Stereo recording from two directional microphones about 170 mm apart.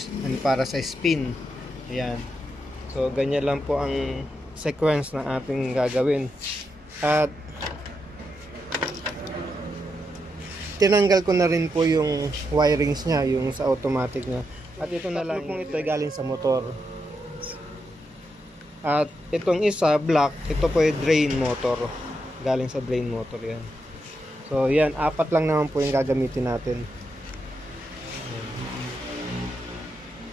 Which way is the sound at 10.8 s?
20° right (ahead or behind).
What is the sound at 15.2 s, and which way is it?
Speech, 5° right (ahead or behind).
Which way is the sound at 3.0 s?
5° right (ahead or behind).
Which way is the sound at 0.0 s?
Centre (ahead or behind).